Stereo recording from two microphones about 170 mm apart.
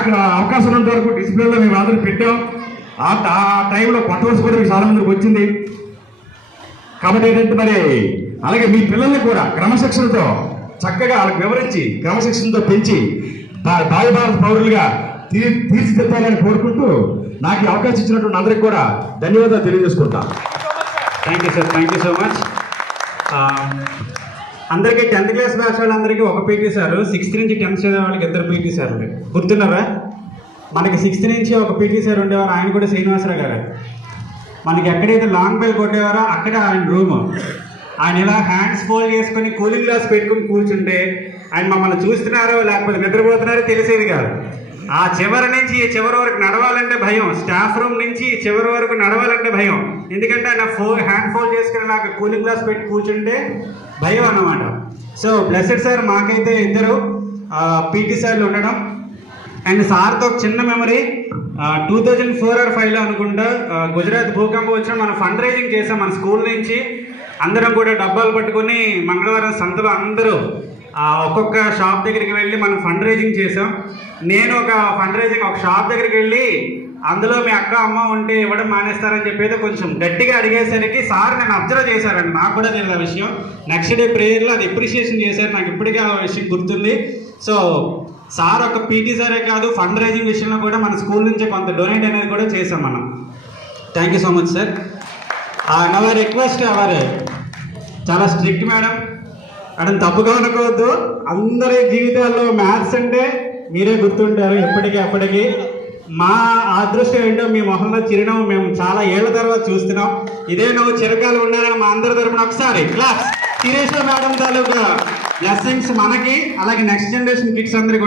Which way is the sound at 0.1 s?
10° right (ahead or behind).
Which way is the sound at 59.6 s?
10° right (ahead or behind).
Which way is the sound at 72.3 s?
5° right (ahead or behind).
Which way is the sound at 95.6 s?
20° right (ahead or behind).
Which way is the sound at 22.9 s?
Centre (ahead or behind).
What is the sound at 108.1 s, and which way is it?
A man's voice, centre (ahead or behind).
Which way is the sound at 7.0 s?
10° right (ahead or behind).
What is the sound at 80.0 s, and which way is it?
A man's voice, 15° right (ahead or behind).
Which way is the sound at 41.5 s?
20° right (ahead or behind).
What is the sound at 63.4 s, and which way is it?
A man's voice, 20° right (ahead or behind).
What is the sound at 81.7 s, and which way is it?
A man's voice, 25° right (ahead or behind).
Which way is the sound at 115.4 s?
30° right (ahead or behind).